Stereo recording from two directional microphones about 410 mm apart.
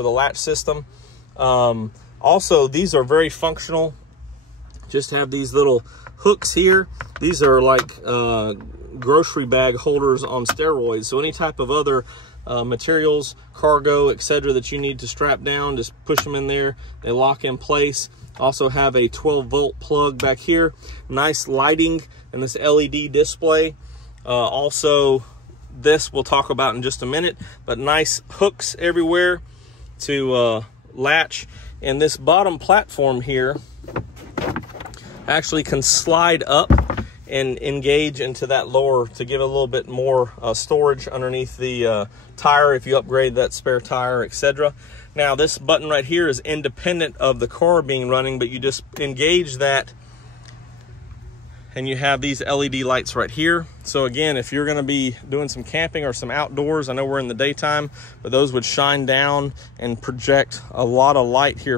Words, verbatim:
the latch system. Um, also, these are very functional. Just have these little hooks here. These are like uh, grocery bag holders on steroids. So any type of other uh, materials, cargo, et cetera that you need to strap down, just push them in there. They lock in place. Also have a twelve volt plug back here. Nice lighting and this L E D display. Uh, also, this we'll talk about in just a minute, but nice hooks everywhere to uh, latch. And this bottom platform here actually can slide up and engage into that lower to give a little bit more uh, storage underneath the uh, tire if you upgrade that spare tire, et cetera. Now this button right here is independent of the car being running, but you just engage that and you have these L E D lights right here. So again, if you're gonna be doing some camping or some outdoors, I know we're in the daytime, but those would shine down and project a lot of light here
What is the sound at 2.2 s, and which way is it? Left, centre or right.
Speech, centre.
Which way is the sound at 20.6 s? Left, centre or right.
Centre.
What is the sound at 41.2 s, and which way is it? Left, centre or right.
Speech, centre.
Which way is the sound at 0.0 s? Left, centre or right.
Centre.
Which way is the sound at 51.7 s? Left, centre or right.
Centre.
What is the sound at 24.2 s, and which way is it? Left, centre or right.
Speech, centre.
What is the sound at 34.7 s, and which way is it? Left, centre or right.
Speech, centre.